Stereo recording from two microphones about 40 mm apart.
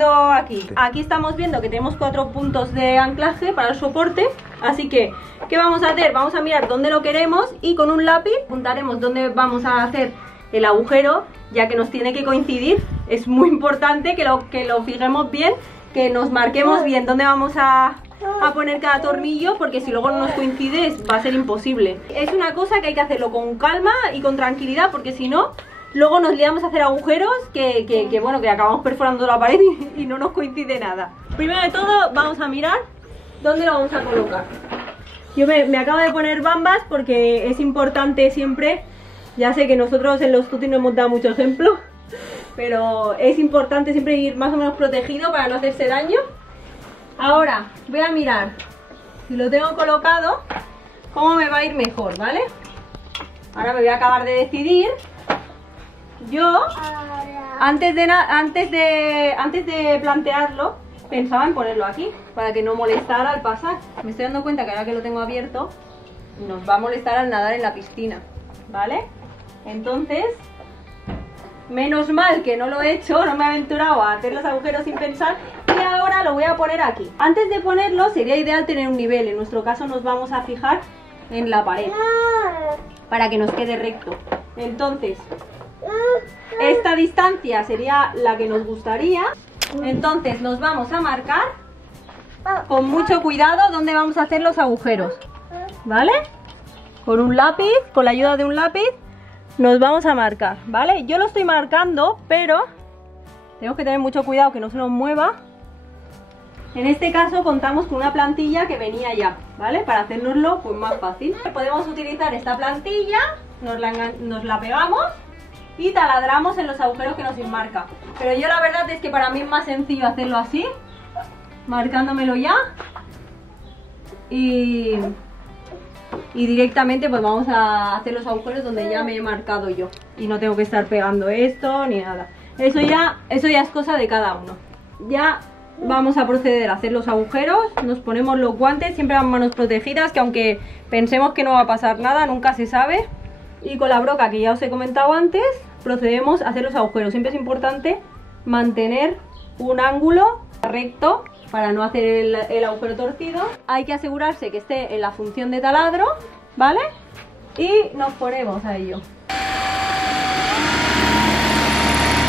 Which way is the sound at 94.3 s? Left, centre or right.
Left.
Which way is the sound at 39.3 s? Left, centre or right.
Left.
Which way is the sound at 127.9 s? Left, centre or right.
Centre.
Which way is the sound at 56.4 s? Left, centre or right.
Left.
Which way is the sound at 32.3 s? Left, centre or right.
Left.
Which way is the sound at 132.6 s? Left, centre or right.
Left.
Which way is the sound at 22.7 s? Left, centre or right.
Left.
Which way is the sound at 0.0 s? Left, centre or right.
Left.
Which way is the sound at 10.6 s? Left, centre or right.
Left.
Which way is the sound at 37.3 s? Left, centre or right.
Left.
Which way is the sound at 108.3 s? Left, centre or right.
Right.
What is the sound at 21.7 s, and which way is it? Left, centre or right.
A woman's voice, centre.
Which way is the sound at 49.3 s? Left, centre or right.
Left.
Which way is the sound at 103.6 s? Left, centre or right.
Left.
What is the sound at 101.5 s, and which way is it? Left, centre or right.
A woman's voice, left.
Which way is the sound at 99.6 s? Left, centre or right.
Left.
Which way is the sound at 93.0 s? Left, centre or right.
Left.